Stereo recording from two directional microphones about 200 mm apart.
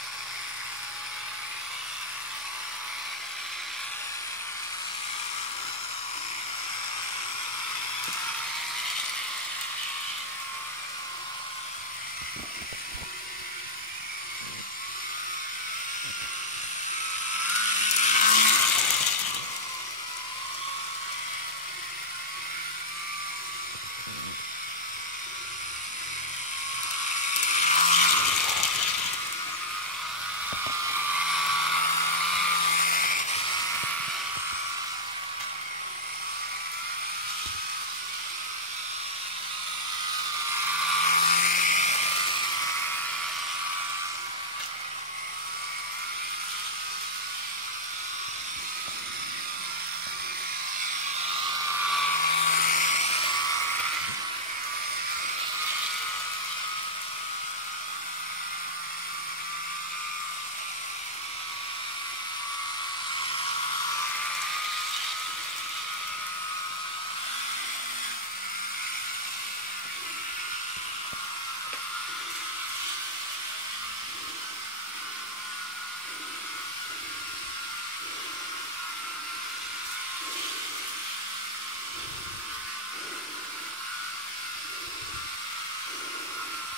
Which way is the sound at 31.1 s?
5° right (ahead or behind).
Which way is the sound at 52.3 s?
40° left (ahead or behind).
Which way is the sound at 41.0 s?
40° left (ahead or behind).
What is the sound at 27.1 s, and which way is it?
Ratchet, 35° left (ahead or behind).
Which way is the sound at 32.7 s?
45° left (ahead or behind).